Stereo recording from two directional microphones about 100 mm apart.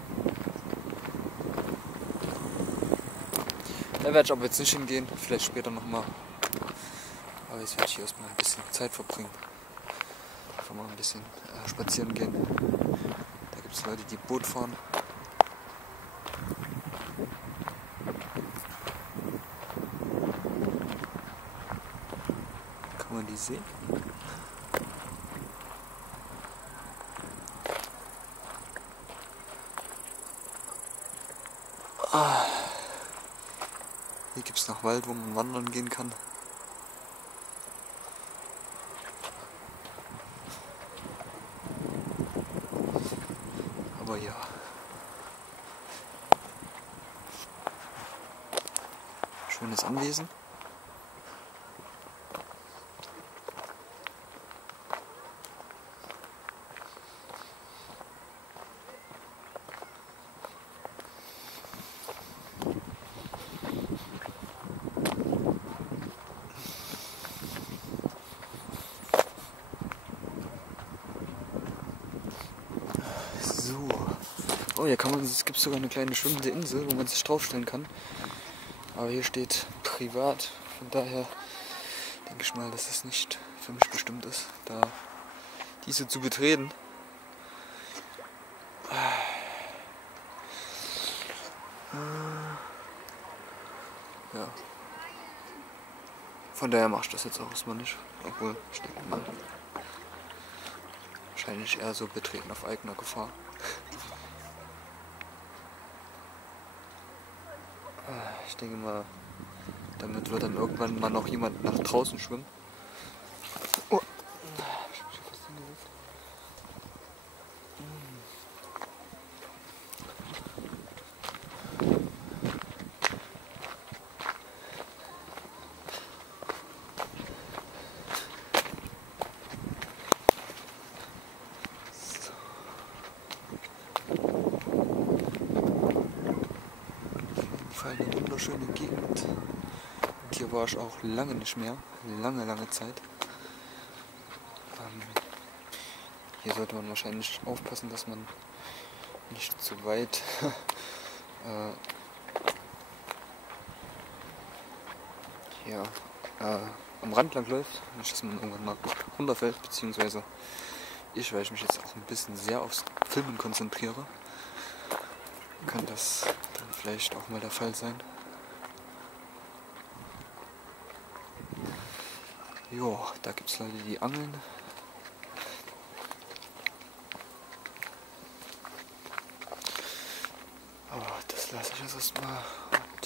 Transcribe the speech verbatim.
Da werde ich aber jetzt nicht hingehen, vielleicht später nochmal. Aber jetzt werde ich hier erstmal ein bisschen Zeit verbringen. Einfach mal ein bisschen äh, spazieren gehen. Da gibt es Leute, die Boot fahren. Kann man die sehen? Ah. Hier gibt es noch Wald, wo man wandern gehen kann. Aber ja. Schönes Anwesen. Oh, hier kann man, es gibt sogar eine kleine schwimmende Insel, wo man sich draufstellen kann. Aber hier steht privat, von daher denke ich mal, dass es nicht für mich bestimmt ist, da diese zu betreten. Ja. Von daher mache ich das jetzt auch erstmal nicht. Obwohl, ich denke mal, wahrscheinlich eher so betreten auf eigener Gefahr. Ich denke mal, damit wird dann irgendwann mal noch jemand nach draußen schwimmen. Oh. Ich hab mich fast hingesetzt. Eine wunderschöne Gegend. Und hier war ich auch lange nicht mehr. Lange, lange Zeit. Ähm, hier sollte man wahrscheinlich aufpassen, dass man nicht zu weit äh, hier äh, am Rand lang läuft. Nicht, dass man irgendwann mal runterfällt. Beziehungsweise ich, weil ich mich jetzt auch ein bisschen sehr aufs Filmen konzentriere, kann das dann vielleicht auch mal der Fall sein. Jo, da gibt es Leute, die angeln. Aber das lasse ich jetzt erstmal.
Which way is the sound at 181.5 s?
30° right (ahead or behind).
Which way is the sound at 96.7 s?
30° right (ahead or behind).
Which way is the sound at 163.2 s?
25° right (ahead or behind).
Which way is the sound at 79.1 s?
5° left (ahead or behind).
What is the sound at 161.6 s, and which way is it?
Speech, 30° right (ahead or behind).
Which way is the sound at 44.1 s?
10° left (ahead or behind).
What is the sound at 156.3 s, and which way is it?
Speech, 30° right (ahead or behind).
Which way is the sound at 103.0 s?
Centre (ahead or behind).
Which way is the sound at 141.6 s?
40° right (ahead or behind).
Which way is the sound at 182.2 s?
35° right (ahead or behind).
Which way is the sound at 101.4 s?
Centre (ahead or behind).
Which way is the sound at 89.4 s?
25° right (ahead or behind).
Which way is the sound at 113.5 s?
35° right (ahead or behind).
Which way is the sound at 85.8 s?
5° left (ahead or behind).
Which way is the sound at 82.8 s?
5° left (ahead or behind).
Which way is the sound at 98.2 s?
25° right (ahead or behind).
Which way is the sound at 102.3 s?
35° right (ahead or behind).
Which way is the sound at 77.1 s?
5° left (ahead or behind).